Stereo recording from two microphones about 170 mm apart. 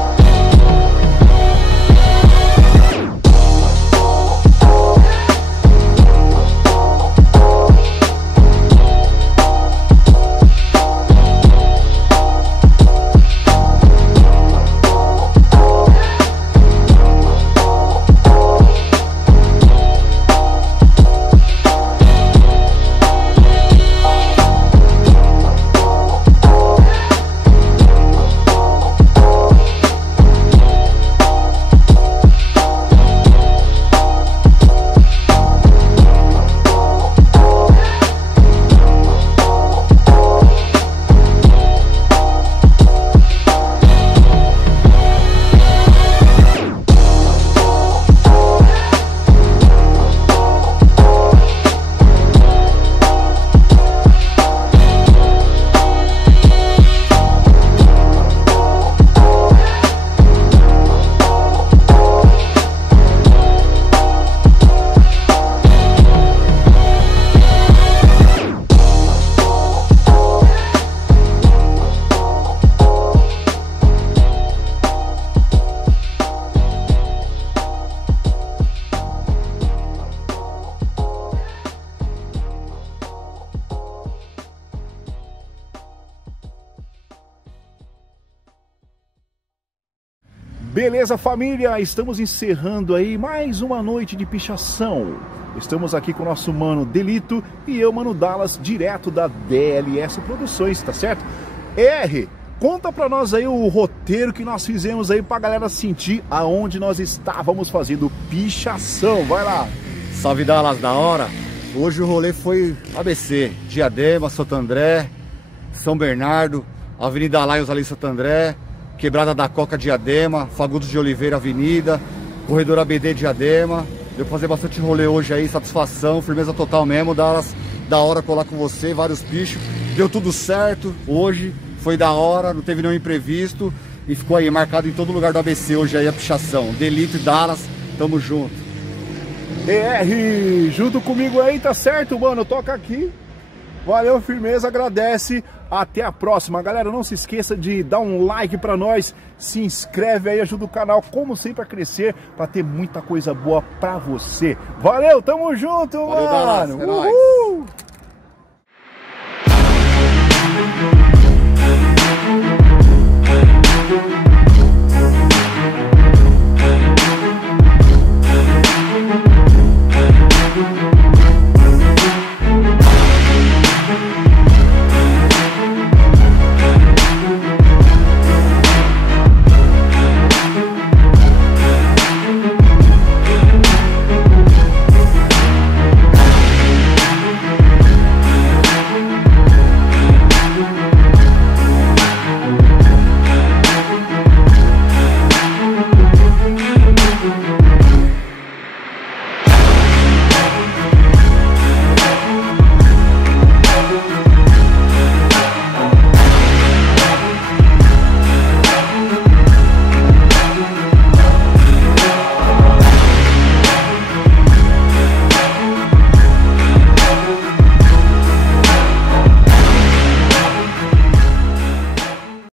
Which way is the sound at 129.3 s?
5° left (ahead or behind).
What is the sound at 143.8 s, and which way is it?
A man's voice, 15° right (ahead or behind).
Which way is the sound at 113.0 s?
5° left (ahead or behind).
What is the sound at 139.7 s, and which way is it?
A man's voice, 10° right (ahead or behind).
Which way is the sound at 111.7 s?
20° left (ahead or behind).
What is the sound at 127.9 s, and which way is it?
Speech, 25° left (ahead or behind).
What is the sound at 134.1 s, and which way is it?
Speech, 10° left (ahead or behind).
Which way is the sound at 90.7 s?
5° right (ahead or behind).